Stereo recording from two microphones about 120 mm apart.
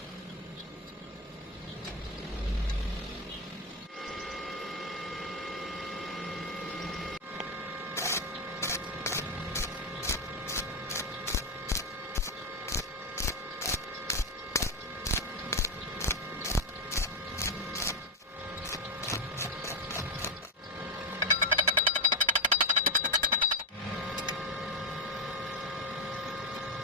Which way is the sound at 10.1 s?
20° left (ahead or behind).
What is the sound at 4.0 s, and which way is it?
Printer, centre (ahead or behind).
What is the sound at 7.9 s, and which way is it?
Printer, 20° left (ahead or behind).